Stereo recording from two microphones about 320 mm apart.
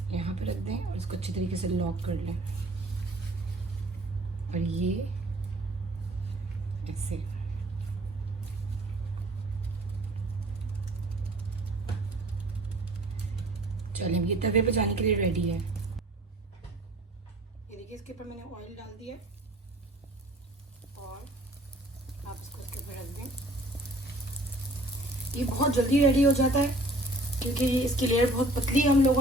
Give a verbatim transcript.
यहाँ पे रख दें और इसको अच्छी तरीके से लॉक कर लें। और ये ऐसे चलिए अब ये तवे पे जाने के लिए रेडी है। ये देखिए इसके ऊपर मैंने ऑयल डाल दिया और आप इसको इसके ऊपर रख दें। ये बहुत जल्दी रेडी हो जाता है क्योंकि ये इसकी लेयर बहुत पतली है हम लोगों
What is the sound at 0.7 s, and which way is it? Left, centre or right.
A woman's voice, centre.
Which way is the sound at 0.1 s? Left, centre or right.
Centre.